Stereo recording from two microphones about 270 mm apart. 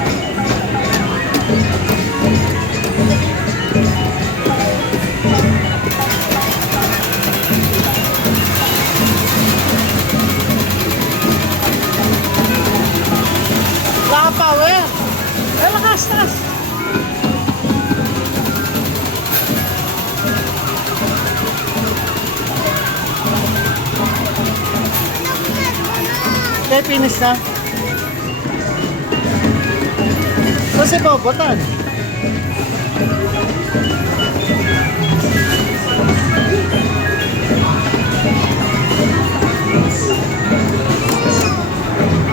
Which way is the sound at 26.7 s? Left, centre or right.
Right.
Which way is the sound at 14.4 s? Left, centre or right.
Centre.